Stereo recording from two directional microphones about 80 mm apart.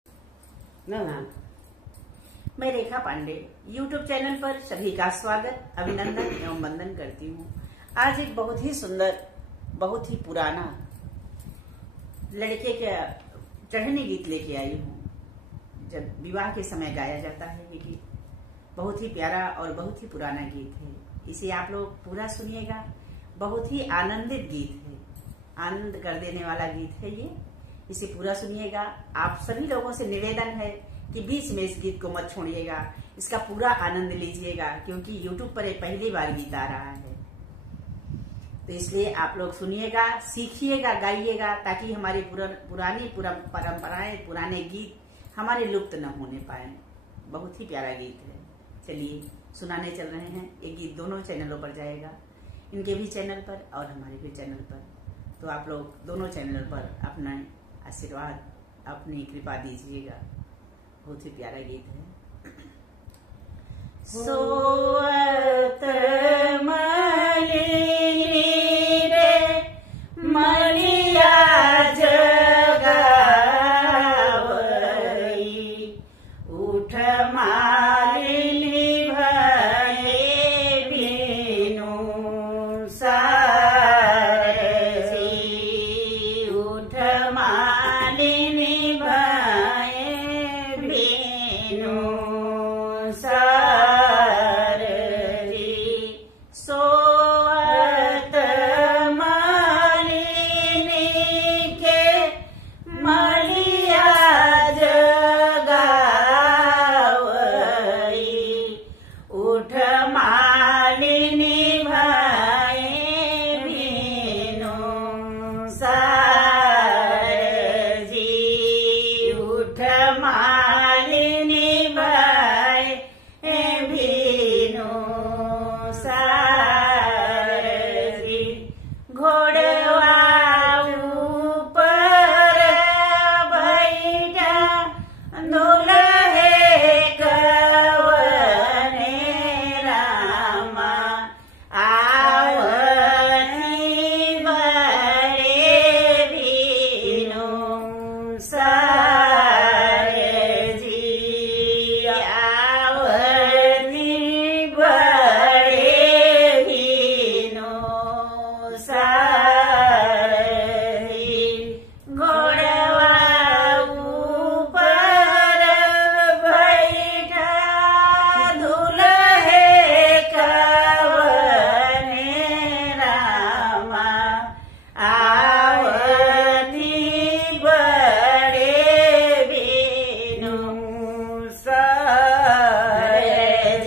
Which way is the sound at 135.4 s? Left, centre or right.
Right.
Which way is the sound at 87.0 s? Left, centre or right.
Right.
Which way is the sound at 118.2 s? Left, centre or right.
Right.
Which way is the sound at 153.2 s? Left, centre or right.
Right.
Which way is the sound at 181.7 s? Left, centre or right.
Left.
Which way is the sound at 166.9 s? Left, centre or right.
Right.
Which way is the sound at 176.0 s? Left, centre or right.
Right.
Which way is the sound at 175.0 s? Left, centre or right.
Right.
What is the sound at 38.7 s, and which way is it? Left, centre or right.
A woman's voice, right.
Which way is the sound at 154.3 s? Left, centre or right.
Left.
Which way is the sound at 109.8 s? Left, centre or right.
Right.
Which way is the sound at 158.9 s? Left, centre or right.
Right.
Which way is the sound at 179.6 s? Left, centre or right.
Right.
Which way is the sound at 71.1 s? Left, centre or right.
Right.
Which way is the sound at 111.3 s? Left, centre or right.
Right.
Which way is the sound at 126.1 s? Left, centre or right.
Right.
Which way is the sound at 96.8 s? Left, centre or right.
Right.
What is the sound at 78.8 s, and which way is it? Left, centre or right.
Music, right.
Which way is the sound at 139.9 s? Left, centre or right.
Right.